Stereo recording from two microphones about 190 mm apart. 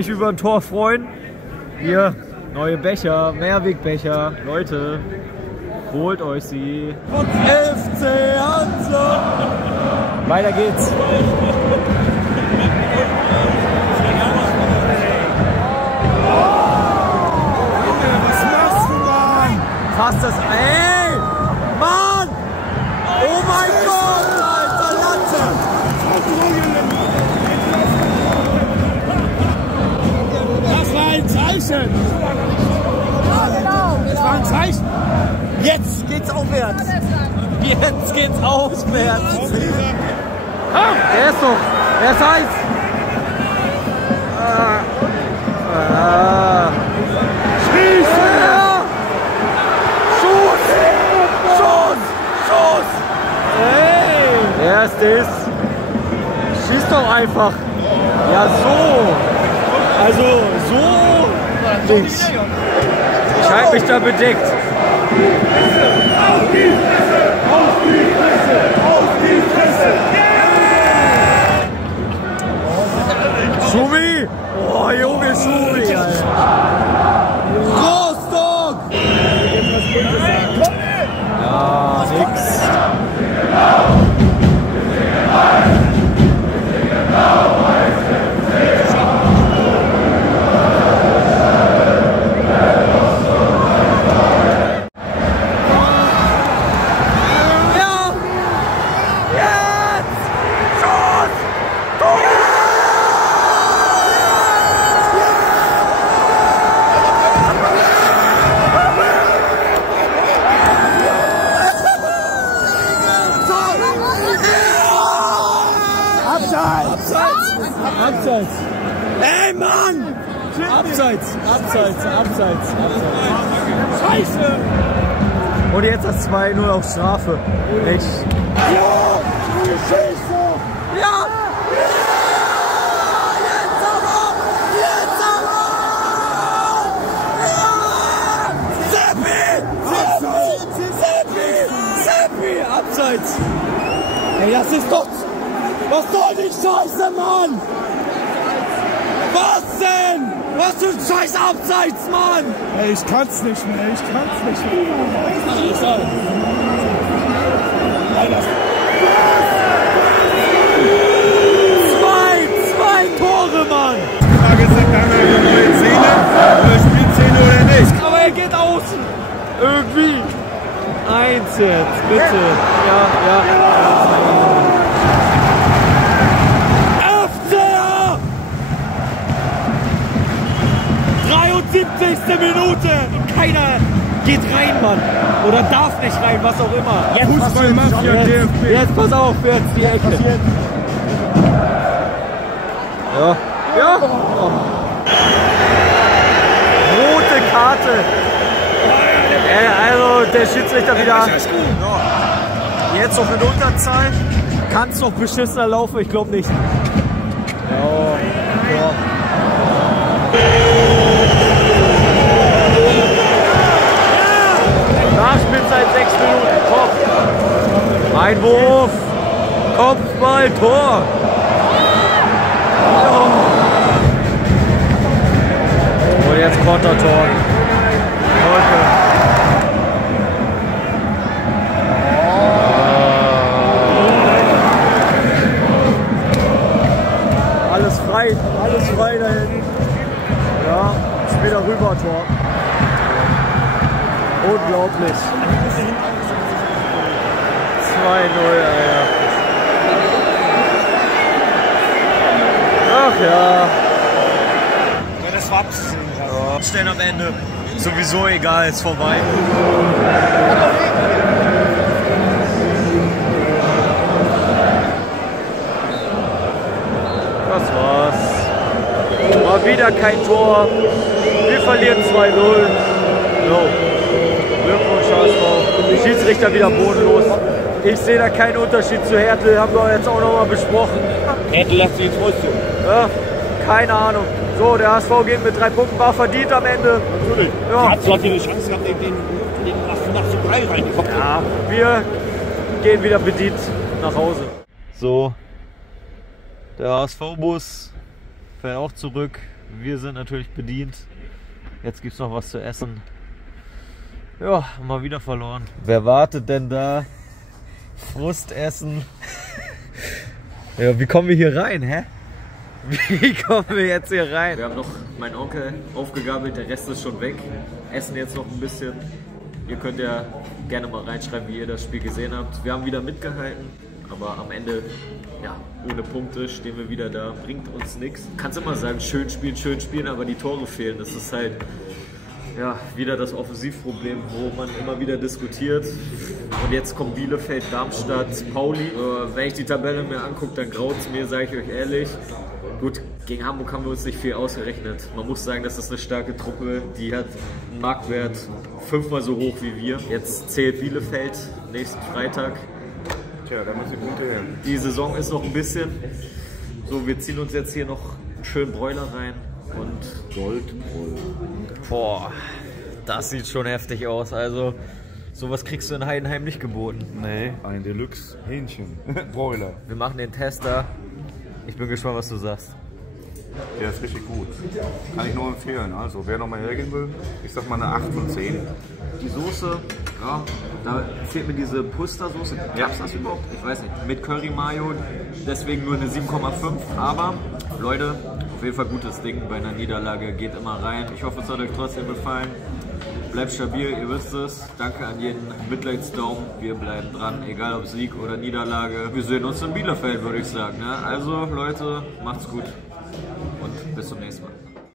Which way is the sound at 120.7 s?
75° right (ahead or behind).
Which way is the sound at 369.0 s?
30° left (ahead or behind).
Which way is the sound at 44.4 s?
15° right (ahead or behind).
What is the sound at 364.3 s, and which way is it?
Speech, centre (ahead or behind).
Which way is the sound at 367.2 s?
10° right (ahead or behind).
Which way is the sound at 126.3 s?
15° left (ahead or behind).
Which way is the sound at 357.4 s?
10° left (ahead or behind).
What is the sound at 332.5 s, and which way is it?
Speech, 10° left (ahead or behind).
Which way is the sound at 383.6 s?
5° left (ahead or behind).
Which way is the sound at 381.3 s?
10° left (ahead or behind).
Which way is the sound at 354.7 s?
5° left (ahead or behind).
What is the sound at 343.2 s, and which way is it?
Speech, 10° left (ahead or behind).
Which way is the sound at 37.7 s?
25° left (ahead or behind).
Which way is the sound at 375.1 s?
20° left (ahead or behind).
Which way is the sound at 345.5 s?
10° left (ahead or behind).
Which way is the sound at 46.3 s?
15° right (ahead or behind).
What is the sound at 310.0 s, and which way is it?
Gasp, centre (ahead or behind).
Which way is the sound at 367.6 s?
55° left (ahead or behind).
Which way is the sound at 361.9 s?
10° left (ahead or behind).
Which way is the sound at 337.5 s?
5° left (ahead or behind).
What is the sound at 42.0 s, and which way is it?
Speech, 20° right (ahead or behind).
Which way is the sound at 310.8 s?
5° right (ahead or behind).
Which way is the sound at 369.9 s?
15° left (ahead or behind).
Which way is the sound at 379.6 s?
15° left (ahead or behind).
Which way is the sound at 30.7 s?
35° right (ahead or behind).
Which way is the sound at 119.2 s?
40° right (ahead or behind).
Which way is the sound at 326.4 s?
10° left (ahead or behind).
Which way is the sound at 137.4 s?
25° left (ahead or behind).